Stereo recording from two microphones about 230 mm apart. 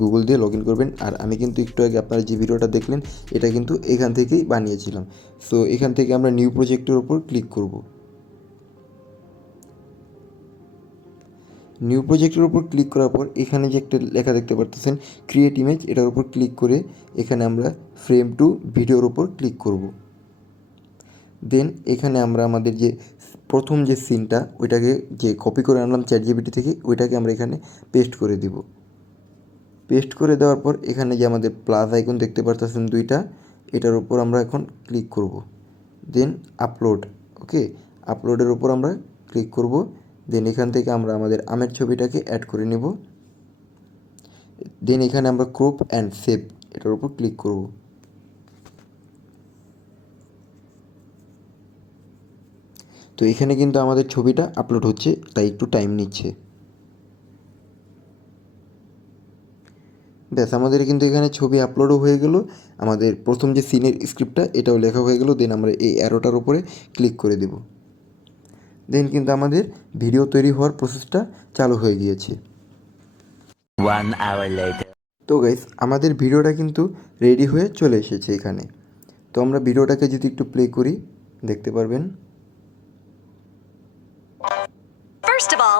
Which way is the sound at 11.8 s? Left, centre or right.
Centre.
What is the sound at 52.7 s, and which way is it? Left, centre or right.
Speech, left.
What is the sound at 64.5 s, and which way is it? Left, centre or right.
Speech, left.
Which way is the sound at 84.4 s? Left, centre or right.
Left.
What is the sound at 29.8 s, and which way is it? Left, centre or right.
Speech, centre.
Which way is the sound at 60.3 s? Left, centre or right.
Centre.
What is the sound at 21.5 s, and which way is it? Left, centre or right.
Speech, left.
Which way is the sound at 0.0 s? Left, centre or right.
Centre.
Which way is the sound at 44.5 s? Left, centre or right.
Left.